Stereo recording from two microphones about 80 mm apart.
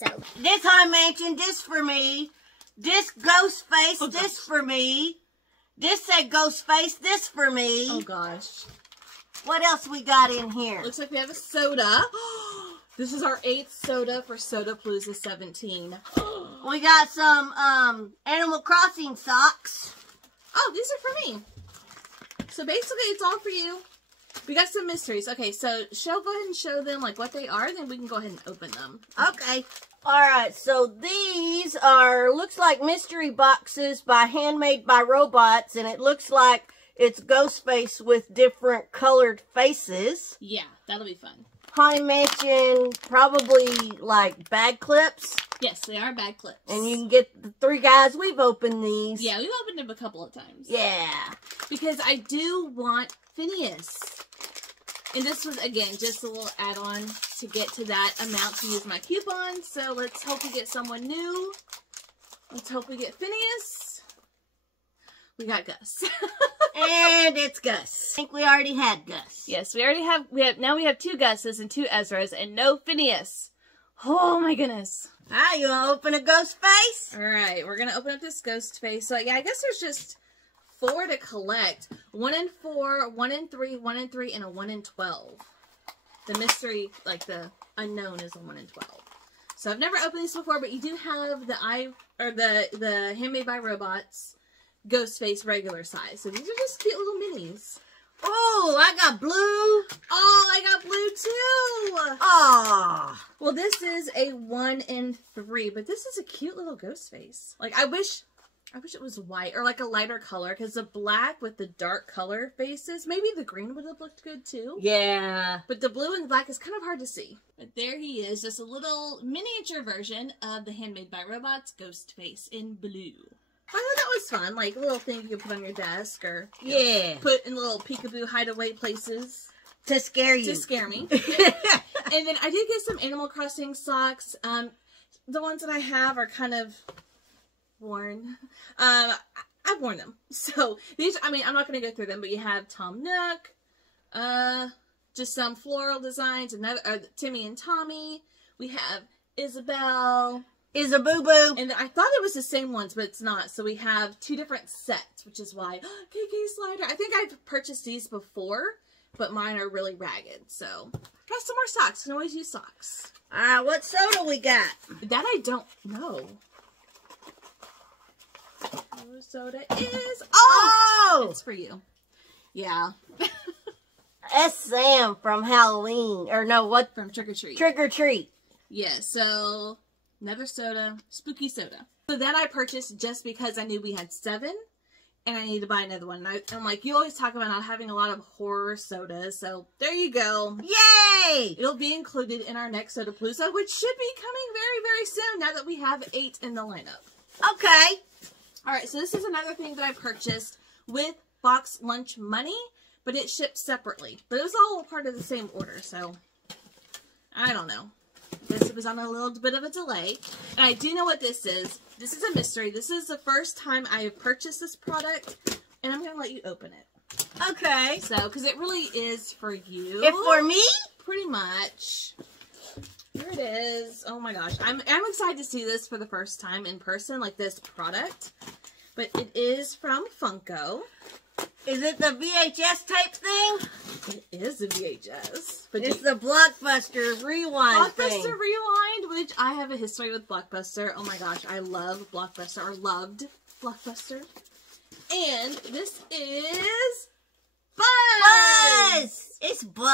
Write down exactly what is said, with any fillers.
So this I mentioned, this for me. This ghost face, oh, this for me. This said ghost face, this for me. Oh gosh. What else we got in here? Looks like we have a soda. This is our eighth soda for Sodapalooza seventeen. We got some um, Animal Crossing socks. Oh, these are for me. So basically, it's all for you. We got some mysteries. Okay, so show, go ahead and show them like what they are, then we can go ahead and open them. Okay. All right, so these are, looks like mystery boxes by Handmade by Robots, and it looks like it's Ghostface with different colored faces. Yeah, that'll be fun. I mentioned probably like bag clips. Yes, they are bag clips. And you can get the three guys. We've opened these. Yeah, we've opened them a couple of times. Yeah. Because I do want Phineas. And this was, again, just a little add-on to get to that amount to use my coupon. So let's hope we get someone new. Let's hope we get Phineas. We got Gus. And it's Gus. I think we already had Gus. Yes, we already have, we have, now we have two Gus's and two Ezras and no Phineas. Oh my goodness. Ah, you want to open a ghost face? Alright, we're going to open up this ghost face. So yeah, I guess there's just four to collect. One in four, one in three, one in three, and a one in twelve. The mystery, like the unknown, is a one in twelve. So I've never opened these before, but you do have the eye or the the Handmade by Robots Ghostface regular size. So these are just cute little minis. Oh, I got blue. Oh, I got blue too. Ah. Well, this is a one in three, but this is a cute little Ghostface. Like I wish. I wish it was white or like a lighter color because the black with the dark color faces, maybe the green would have looked good too. Yeah. But the blue and the black is kind of hard to see. But there he is, just a little miniature version of the Handmade by Robots Ghostface in blue. I thought that was fun, like a little thing you could put on your desk or yeah, know, put in little peekaboo hideaway places. To scare you. To scare me. And then I did get some Animal Crossing socks. Um, the ones that I have are kind of worn. Um, I've worn them. So these, I mean, I'm not going to go through them, but you have Tom Nook, uh, just some floral designs, another, uh, Timmy and Tommy. We have Isabel. Isaboo-boo. And I thought it was the same ones, but it's not. So we have two different sets, which is why, K K Slider. I think I've purchased these before, but mine are really ragged. So got some more socks. You can always use socks. All right, what soda we got? That I don't know. Soda is oh, oh it's for you. Yeah. That's Sam from Halloween or no what from Trick or Treat. Trick or Treat. Yeah, so another soda, spooky soda. So that I purchased just because I knew we had seven and I needed to buy another one. And I, I'm like, you always talk about not having a lot of horror sodas, so there you go. Yay! It'll be included in our next Sodapalooza, which should be coming very, very soon now that we have eight in the lineup. Okay. Alright, so this is another thing that I purchased with box lunch money, but it shipped separately. But it was all part of the same order, so I don't know. This was on a little bit of a delay. And I do know what this is. This is a mystery. This is the first time I have purchased this product, and I'm going to let you open it. Okay. So, because it really is for you. If for me? Pretty much. Here it is. Oh my gosh. I'm, I'm excited to see this for the first time in person, like this product. But it is from Funko. Is it the V H S type thing? It is the V H S. But it's you, the Blockbuster Rewind Blockbuster thing. Blockbuster Rewind, which I have a history with Blockbuster. Oh my gosh. I love Blockbuster, or loved Blockbuster. And this is Buzz! Buzz! It's Buzz.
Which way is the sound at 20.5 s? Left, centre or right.
Left.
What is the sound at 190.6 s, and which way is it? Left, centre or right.
Speech, right.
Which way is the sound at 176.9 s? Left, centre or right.
Left.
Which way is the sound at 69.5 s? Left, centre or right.
Left.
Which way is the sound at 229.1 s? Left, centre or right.
Left.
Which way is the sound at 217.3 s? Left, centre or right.
Right.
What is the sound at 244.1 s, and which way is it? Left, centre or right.
A child's voice, left.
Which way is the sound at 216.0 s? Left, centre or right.
Left.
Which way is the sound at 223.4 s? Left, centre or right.
Left.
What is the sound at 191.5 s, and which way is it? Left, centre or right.
Speech, left.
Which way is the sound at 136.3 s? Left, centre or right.
Left.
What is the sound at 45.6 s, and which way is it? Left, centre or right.
Speech, left.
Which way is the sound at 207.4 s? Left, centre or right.
Left.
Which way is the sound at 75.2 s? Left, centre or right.
Right.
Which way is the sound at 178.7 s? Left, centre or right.
Left.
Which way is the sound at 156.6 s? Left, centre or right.
Left.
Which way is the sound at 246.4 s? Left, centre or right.
Left.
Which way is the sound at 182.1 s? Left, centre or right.
Left.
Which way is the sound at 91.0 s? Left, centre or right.
Left.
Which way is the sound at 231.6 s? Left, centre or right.
Right.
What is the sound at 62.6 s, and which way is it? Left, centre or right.
Speech, left.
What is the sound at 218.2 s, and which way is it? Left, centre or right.
Speech, left.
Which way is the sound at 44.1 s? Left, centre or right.
Right.